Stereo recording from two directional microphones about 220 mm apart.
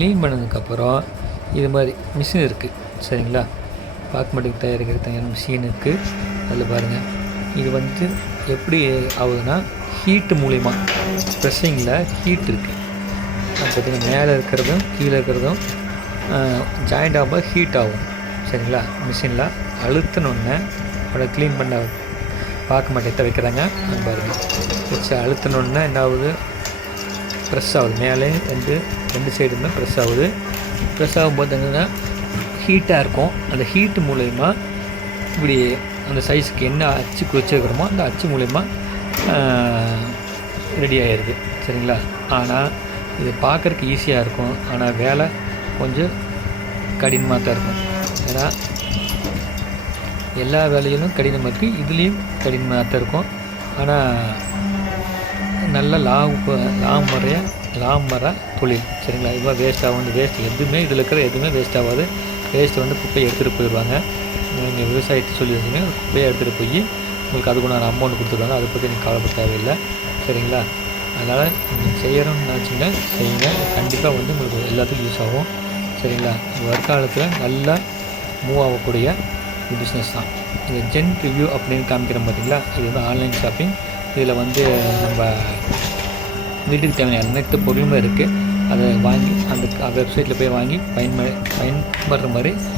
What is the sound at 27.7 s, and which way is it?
Speech, 15° right (ahead or behind).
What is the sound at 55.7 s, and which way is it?
Speech, 15° right (ahead or behind).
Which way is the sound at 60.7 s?
15° right (ahead or behind).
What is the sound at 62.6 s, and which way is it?
Speech, 15° right (ahead or behind).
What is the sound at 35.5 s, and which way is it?
Speech, 15° right (ahead or behind).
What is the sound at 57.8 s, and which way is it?
Speech, 20° right (ahead or behind).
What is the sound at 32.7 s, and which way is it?
Speech, 10° right (ahead or behind).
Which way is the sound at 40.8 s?
15° right (ahead or behind).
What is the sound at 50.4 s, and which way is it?
Speech, 15° right (ahead or behind).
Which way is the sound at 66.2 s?
15° right (ahead or behind).